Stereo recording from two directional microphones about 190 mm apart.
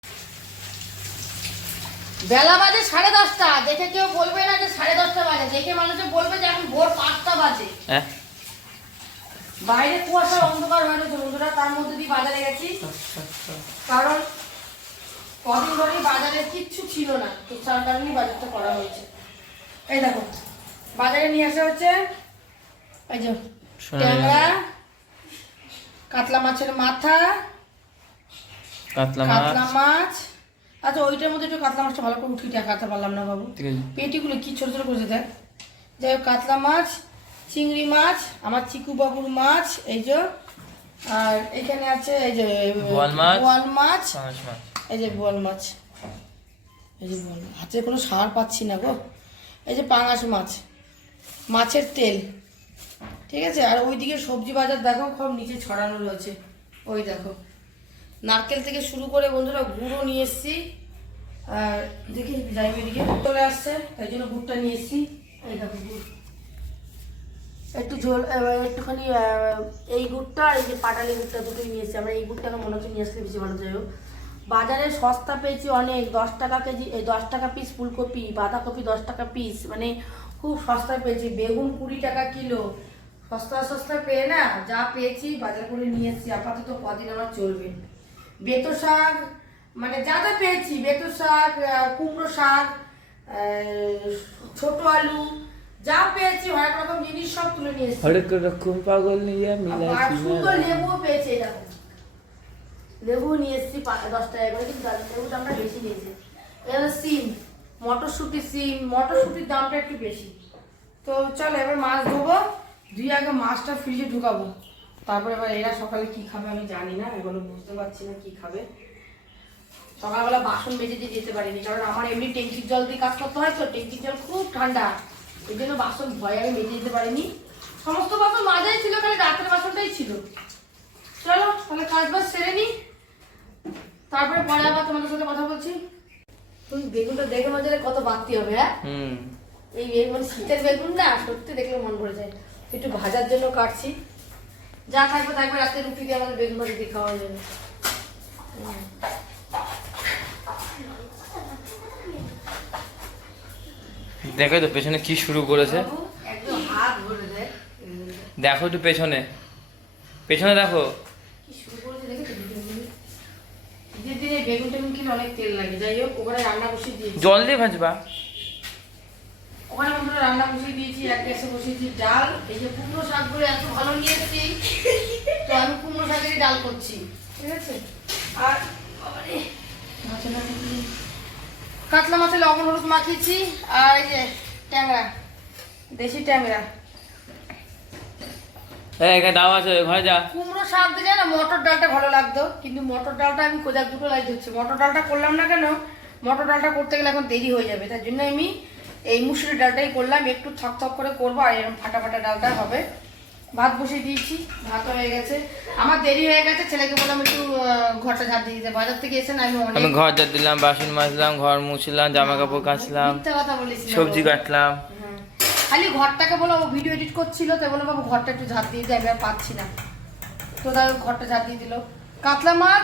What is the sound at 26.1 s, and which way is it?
A woman's voice, 25° left (ahead or behind).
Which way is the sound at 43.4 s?
45° left (ahead or behind).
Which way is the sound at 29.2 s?
25° left (ahead or behind).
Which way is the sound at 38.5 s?
35° left (ahead or behind).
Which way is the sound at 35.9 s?
25° left (ahead or behind).